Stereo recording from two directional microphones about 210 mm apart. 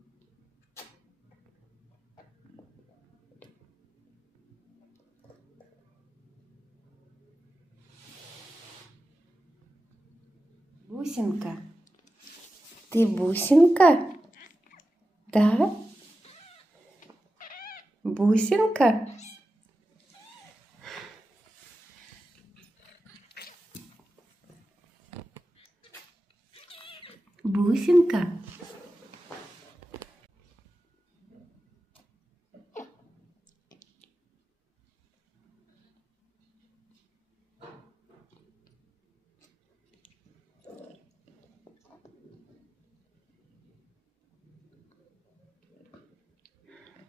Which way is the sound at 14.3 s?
40° left (ahead or behind).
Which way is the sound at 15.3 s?
5° left (ahead or behind).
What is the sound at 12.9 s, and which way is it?
Speech, 10° left (ahead or behind).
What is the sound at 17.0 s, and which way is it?
Cat, 35° left (ahead or behind).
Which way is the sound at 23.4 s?
50° left (ahead or behind).